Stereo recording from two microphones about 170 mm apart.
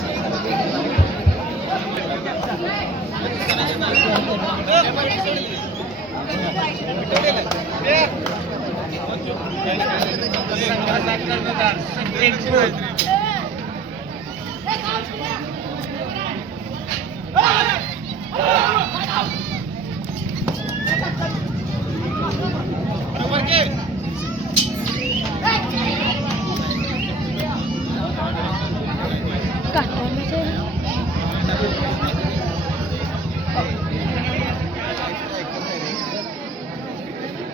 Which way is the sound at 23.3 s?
35° right (ahead or behind).